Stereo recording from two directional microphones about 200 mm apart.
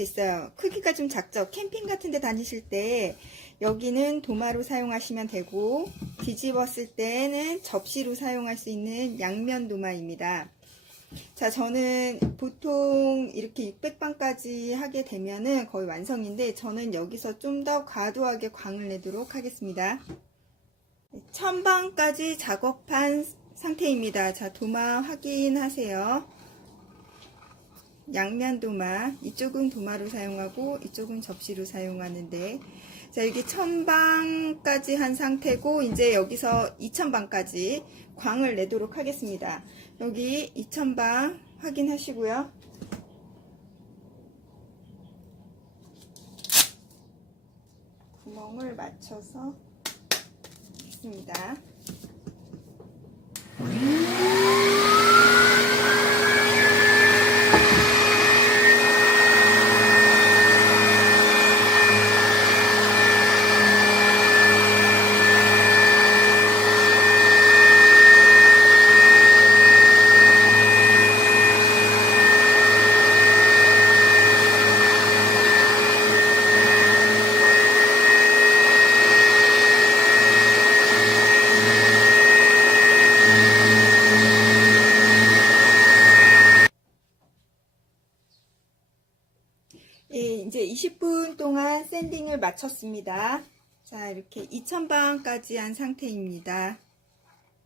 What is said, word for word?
있어요. 크기가 좀 작죠? 캠핑 같은 데 다니실 때 여기는 도마로 사용하시면 되고, 뒤집었을 때는 접시로 사용할 수 있는 양면 도마입니다. 자, 저는 보통 이렇게 육백 방까지 하게 되면은 거의 완성인데, 저는 여기서 좀 더 과도하게 광을 내도록 하겠습니다. 천 방까지 작업한 상태입니다. 자, 도마 확인하세요. 양면 도마, 이쪽은 도마로 사용하고 이쪽은 접시로 사용하는데, 자, 여기 천 방까지 한 상태고, 이제 여기서 이천 방까지 광을 내도록 하겠습니다. 여기 이천 방 확인하시고요. 구멍을 맞춰서 했습니다. 이제 이십 분 동안 샌딩을 마쳤습니다. 자, 이렇게 이천 방까지 한 상태입니다.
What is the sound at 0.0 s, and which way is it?
Speech, 35° right (ahead or behind).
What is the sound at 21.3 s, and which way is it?
Speech, 30° right (ahead or behind).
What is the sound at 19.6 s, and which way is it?
Speech, 40° right (ahead or behind).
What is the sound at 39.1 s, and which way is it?
A woman's voice, 30° right (ahead or behind).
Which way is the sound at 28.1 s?
45° right (ahead or behind).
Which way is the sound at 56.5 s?
5° left (ahead or behind).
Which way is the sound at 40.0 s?
40° right (ahead or behind).